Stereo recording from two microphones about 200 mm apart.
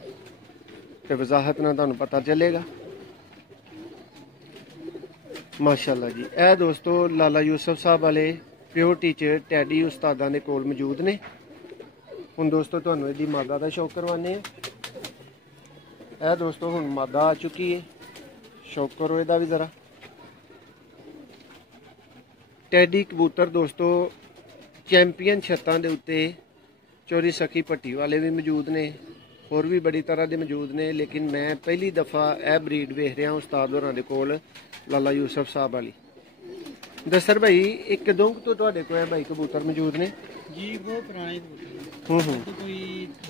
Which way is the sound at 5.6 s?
45° left (ahead or behind).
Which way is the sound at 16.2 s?
25° left (ahead or behind).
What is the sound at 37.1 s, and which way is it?
A man's voice, 55° left (ahead or behind).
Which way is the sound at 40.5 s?
30° left (ahead or behind).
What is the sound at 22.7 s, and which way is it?
A man's voice, 50° left (ahead or behind).